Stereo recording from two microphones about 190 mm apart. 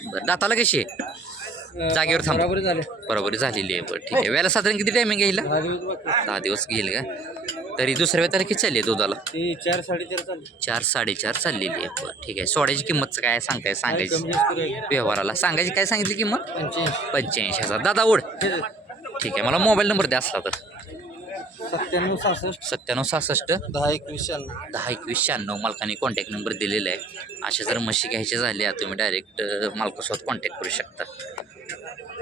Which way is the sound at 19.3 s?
5° left (ahead or behind).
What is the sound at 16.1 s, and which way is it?
Speech, 15° left (ahead or behind).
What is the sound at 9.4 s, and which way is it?
Speech, 90° left.